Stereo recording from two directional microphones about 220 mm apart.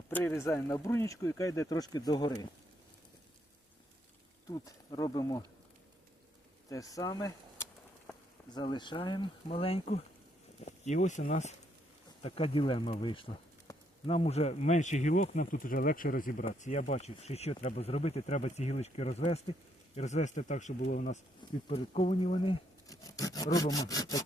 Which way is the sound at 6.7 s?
15° left (ahead or behind).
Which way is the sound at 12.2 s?
25° left (ahead or behind).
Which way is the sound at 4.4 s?
15° left (ahead or behind).